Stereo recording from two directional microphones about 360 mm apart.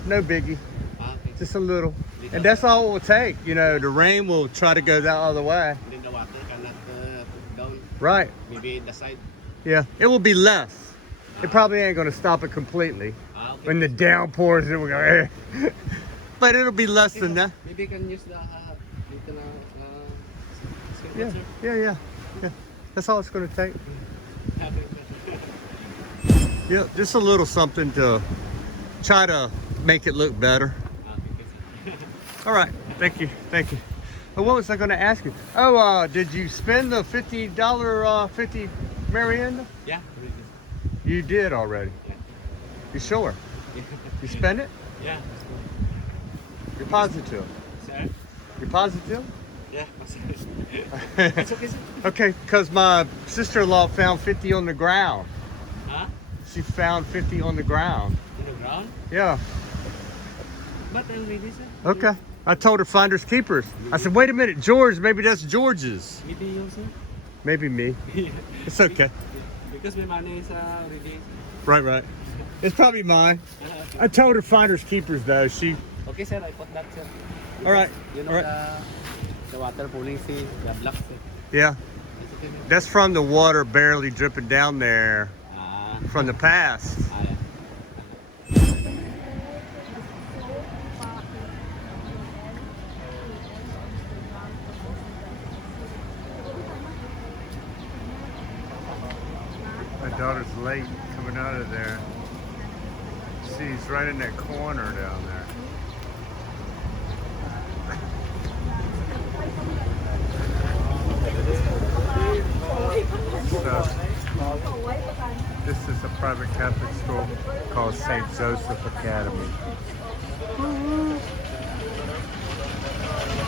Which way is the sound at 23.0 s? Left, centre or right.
Centre.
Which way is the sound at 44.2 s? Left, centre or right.
Centre.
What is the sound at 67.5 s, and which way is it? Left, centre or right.
Speech, centre.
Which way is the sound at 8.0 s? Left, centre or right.
Centre.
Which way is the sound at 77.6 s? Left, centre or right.
Centre.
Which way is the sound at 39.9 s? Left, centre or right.
Centre.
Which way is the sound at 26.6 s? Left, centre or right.
Centre.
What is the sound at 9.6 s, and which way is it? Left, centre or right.
Speech, centre.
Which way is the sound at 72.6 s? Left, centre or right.
Right.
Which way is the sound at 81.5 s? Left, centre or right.
Centre.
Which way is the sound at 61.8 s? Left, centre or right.
Centre.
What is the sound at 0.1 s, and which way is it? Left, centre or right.
Speech, centre.